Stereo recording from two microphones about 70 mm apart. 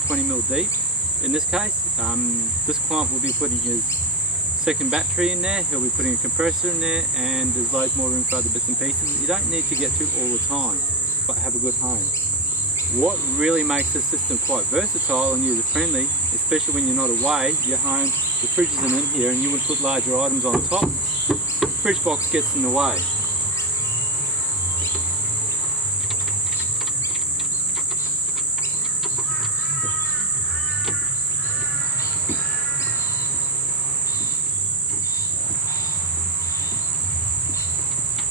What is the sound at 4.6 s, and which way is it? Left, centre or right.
Speech, centre.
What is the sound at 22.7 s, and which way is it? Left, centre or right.
Cricket, centre.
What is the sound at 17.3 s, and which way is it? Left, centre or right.
Speech, centre.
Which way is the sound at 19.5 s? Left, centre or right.
Centre.